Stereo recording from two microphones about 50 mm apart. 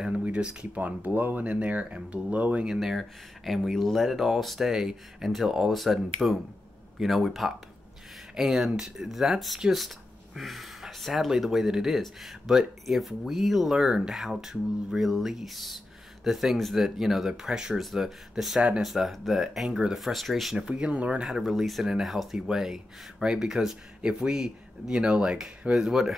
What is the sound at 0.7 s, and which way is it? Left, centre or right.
Speech, right.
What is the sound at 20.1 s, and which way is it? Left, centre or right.
Speech, centre.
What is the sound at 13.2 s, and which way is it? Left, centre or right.
Speech, centre.